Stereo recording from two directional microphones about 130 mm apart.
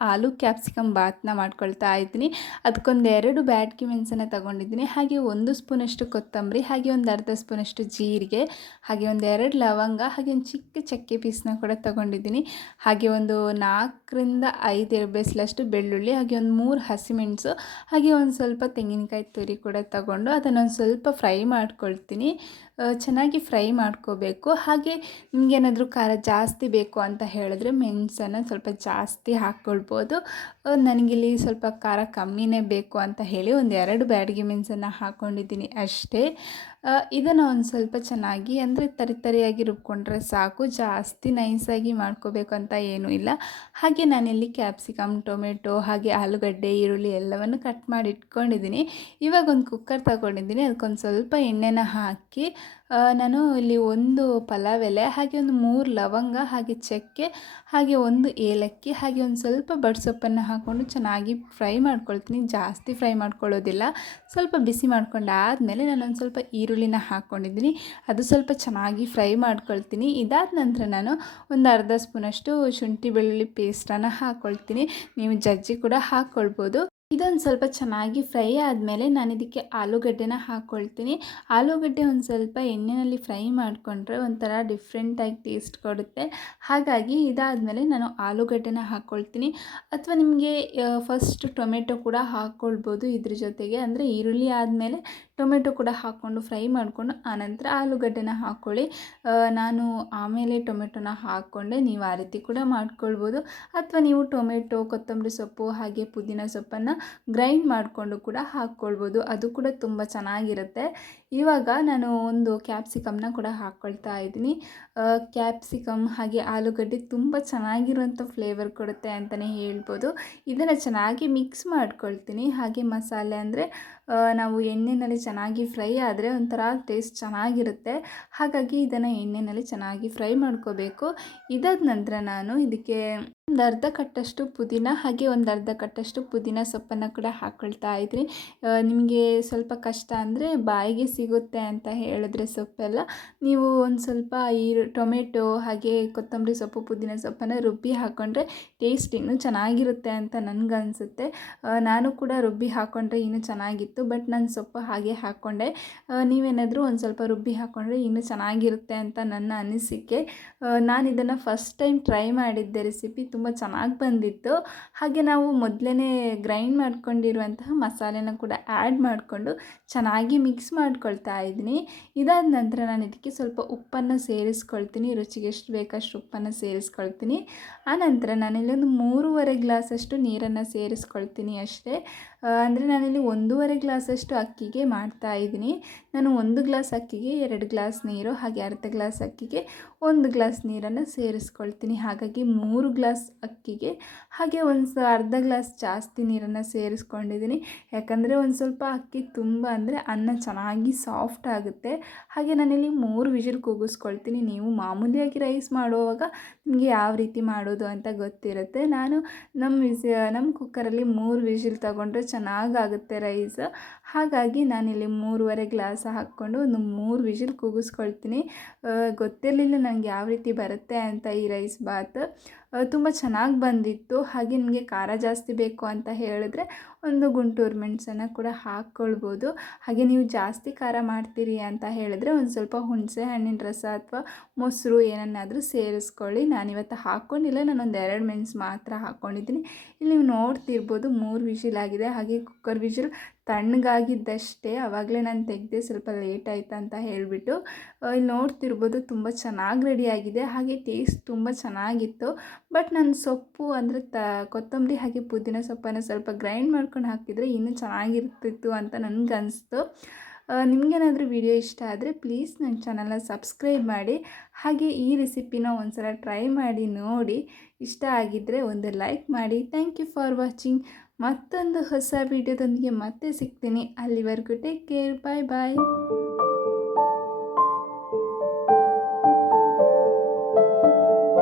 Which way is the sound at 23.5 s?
50° left (ahead or behind).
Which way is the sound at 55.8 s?
45° left (ahead or behind).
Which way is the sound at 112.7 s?
30° left (ahead or behind).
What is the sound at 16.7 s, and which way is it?
A woman's voice, 50° left (ahead or behind).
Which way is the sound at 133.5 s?
30° left (ahead or behind).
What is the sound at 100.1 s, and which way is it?
A woman's voice, 35° left (ahead or behind).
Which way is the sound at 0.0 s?
45° left (ahead or behind).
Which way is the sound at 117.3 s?
30° left (ahead or behind).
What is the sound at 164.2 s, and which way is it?
A woman's voice, 20° left (ahead or behind).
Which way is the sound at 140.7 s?
35° left (ahead or behind).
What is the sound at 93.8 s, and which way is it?
A woman's voice, 30° left (ahead or behind).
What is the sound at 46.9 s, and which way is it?
Speech, 50° left (ahead or behind).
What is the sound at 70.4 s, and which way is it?
A woman's voice, 45° left (ahead or behind).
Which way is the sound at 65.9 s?
40° left (ahead or behind).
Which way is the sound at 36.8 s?
45° left (ahead or behind).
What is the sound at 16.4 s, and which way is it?
Speech, 30° left (ahead or behind).